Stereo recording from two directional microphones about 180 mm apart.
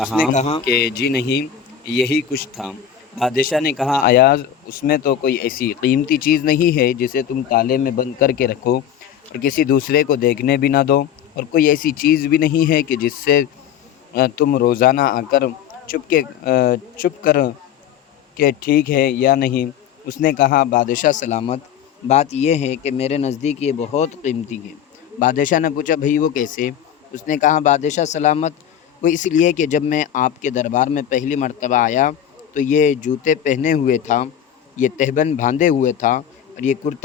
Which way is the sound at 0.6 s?
65° left (ahead or behind).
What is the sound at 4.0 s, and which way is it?
Speech, 60° left (ahead or behind).